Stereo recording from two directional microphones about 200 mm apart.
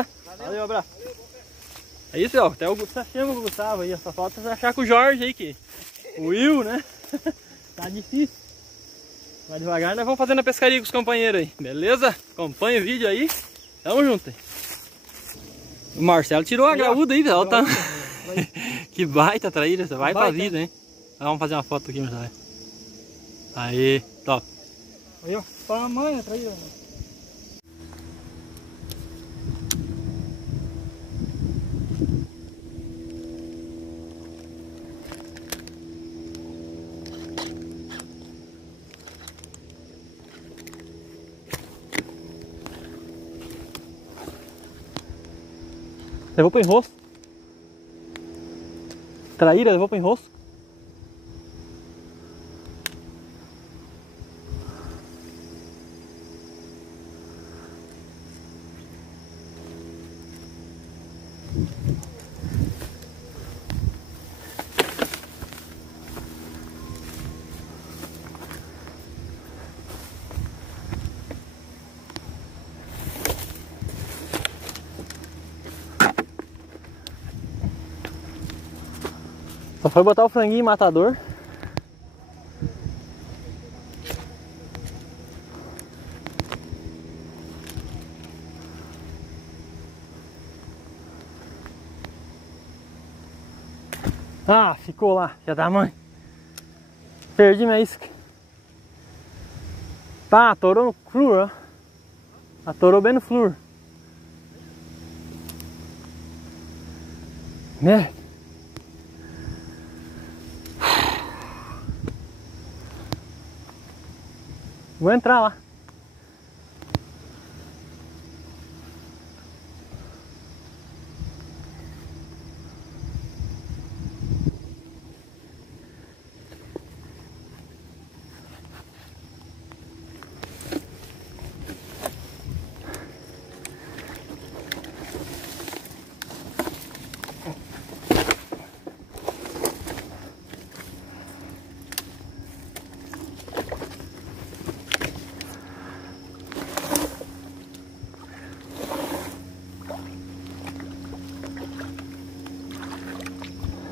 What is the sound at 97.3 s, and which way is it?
Speech, 15° left (ahead or behind).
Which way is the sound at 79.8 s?
15° left (ahead or behind).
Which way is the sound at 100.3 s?
5° left (ahead or behind).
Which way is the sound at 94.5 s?
25° left (ahead or behind).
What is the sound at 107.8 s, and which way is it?
Speech, 15° left (ahead or behind).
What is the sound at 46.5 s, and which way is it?
Speech, 30° left (ahead or behind).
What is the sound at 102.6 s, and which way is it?
Speech, 15° left (ahead or behind).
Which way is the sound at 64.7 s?
Centre (ahead or behind).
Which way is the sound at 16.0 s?
5° right (ahead or behind).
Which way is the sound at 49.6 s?
30° left (ahead or behind).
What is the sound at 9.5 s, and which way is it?
Speech, 15° right (ahead or behind).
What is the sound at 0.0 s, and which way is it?
Cricket, 10° right (ahead or behind).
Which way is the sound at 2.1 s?
Centre (ahead or behind).